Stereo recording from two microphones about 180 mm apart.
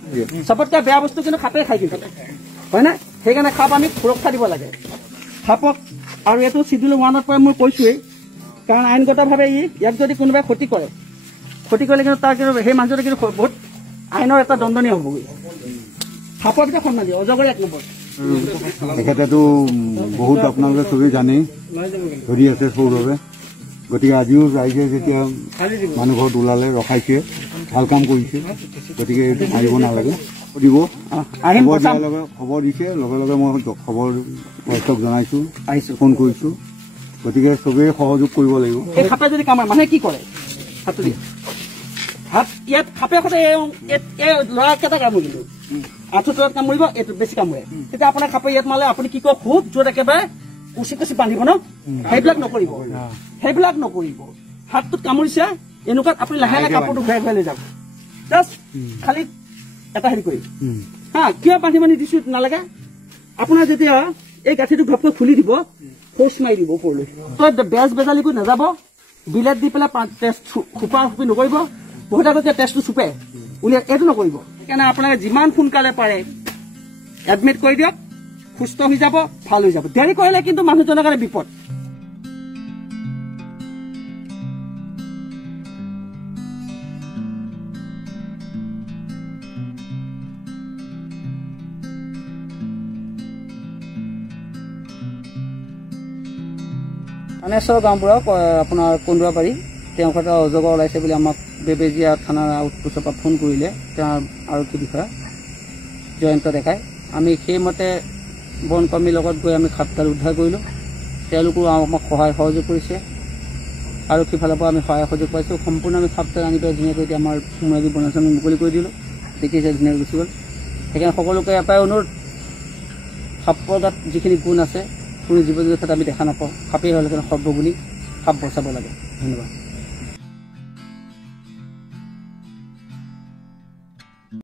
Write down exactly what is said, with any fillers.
চবতকে বেয়া বস্তু কিন্তু সাপে খাই কিন্তু হয় না সেইকাৰণে সাপ আমি সুৰক্ষা দিব লাগে সাপক আৰু এইটো চিডিউল ওৱানৰ পৰা মই কৈছোৱেই কাৰণ আইনগতভাৱে ই ইয়াক যদি কোনোবাই ক্ষতি কৰে ক্ষতি কৰিলে কিন্তু তাৰ কিন্তু সেই মানুহজনে কিন্তু বহুত আইনৰ এটা দণ্ডনীয় হ'বগৈ সাপৰ ভিতৰত সন্মান দিয়ে অজগৰ এক নম্বৰ তেখেতেতো বহুত আপোনালোকে চবেই জানেই ধৰি আছে সৌৰভে গতিকে আজিও ৰাইজে যেতিয়া মানুহ ঘৰত ওলালে ৰখাইছে ভাল কাম কৰিছে গতিকে এইটো মাৰিব নালাগে দিব খবৰ দিছে লগে লগে মই খবৰ ফৰেষ্টক জনাইছো আহিছো ফোন কৰিছো গতিকে চবেই সহযোগ কৰিব লাগিব এই সাপে যদি কামাৰ মানে কি কৰে হাতটো দিয়ে হাত ইয়াত সাপে সদায় এই ল'ৰাকেইটা কামুৰিব আঁঠুটোত কামুৰিব এইটো বেছি কামুৰে তেতিয়া আপোনাৰ সাপে ইয়াত মালে আপুনি কি কয় খুব জোৰত একেবাৰে কুচি কুচি বান্ধিব ন সেইবিলাক নকৰিব সেইবিলাক নকৰিব হাতটোত কামুৰিছে এনেকুৱাত আপুনি লাহে লাহে কাপোৰটো ঘূৰাই ঘূৰাই লৈ যাব জাষ্ট খালি এটা হেৰি কৰি হা কিয় বান্ধি বান্ধি দিছো নালাগে আপোনাৰ যেতিয়া এই গাঁঠিটো ঘপকৈ খুলি দিব ফোৰ্চ মাৰি দিব ওপৰলৈ তই বেজ বেজালিবোৰ নাযাব বিলেট দি পেলাই টেষ্ট সোপা সোপি নকৰিব বহুত আগতে টেষ্টটো চুপে উলিয়াই এইটো নকৰিব সেইকাৰণে আপোনালোকে যিমান সোনকালে পাৰে এডমিট কৰি দিয়ক সুস্থ হৈ যাব ভাল হৈ যাব দেৰি কৰিলে কিন্তু মানুহজনৰ কাৰণে বিপদ আনেশ্বৰ গাঁওবুঢ়া আপোনাৰ কন্দুৱাবাৰী তেওঁ কথা অজগৰ ওলাইছে বুলি আমাক বেবেজীয়া থানাৰ আউটপোষ্টৰ পৰা ফোন কৰিলে তেওঁৰ আৰক্ষী বিষয়া জয়ন্ত ডেকাই আমি সেইমতে বন কৰ্মীৰ লগত গৈ আমি সাপডাল উদ্ধাৰ কৰিলোঁ তেওঁলোকো আমাক সহায় সহযোগ কৰিছে আৰক্ষীৰ ফালৰ পৰা আমি সহায় সহযোগ পাইছোঁ সম্পূৰ্ণ আমি সাপডাল আনি পেলাই ধুনীয়াকৈ এতিয়া আমাৰ মুৰাগী বনাঞ্চল মুকলি কৰি দিলোঁ দেখিছে ধুনীয়াকৈ গুচি গ'ল সেইকাৰণে সকলোকে এটাই অনুৰোধ সাপৰ গাত যিখিনি গুণ আছে কোনো জীৱ জন্তুৰ ক্ষেত্ৰত আমি দেখা নাপাওঁ সাপেই হ'লে সৰ্ব বুলি সাপ বচাব লাগে ধন্যবাদ।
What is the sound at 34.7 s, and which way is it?
Speech, 35° left (ahead or behind).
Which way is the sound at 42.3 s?
30° left (ahead or behind).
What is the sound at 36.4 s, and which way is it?
Speech, 25° left (ahead or behind).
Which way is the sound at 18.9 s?
35° left (ahead or behind).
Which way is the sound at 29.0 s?
40° left (ahead or behind).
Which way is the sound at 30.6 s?
30° left (ahead or behind).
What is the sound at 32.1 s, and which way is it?
Speech, 20° left (ahead or behind).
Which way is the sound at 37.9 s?
10° left (ahead or behind).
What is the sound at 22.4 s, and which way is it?
Speech, 40° left (ahead or behind).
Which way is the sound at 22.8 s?
25° left (ahead or behind).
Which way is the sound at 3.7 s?
25° right (ahead or behind).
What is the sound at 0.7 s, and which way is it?
Speech, centre (ahead or behind).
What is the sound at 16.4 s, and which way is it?
Speech, 55° left (ahead or behind).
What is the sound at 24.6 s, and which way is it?
Speech, 40° left (ahead or behind).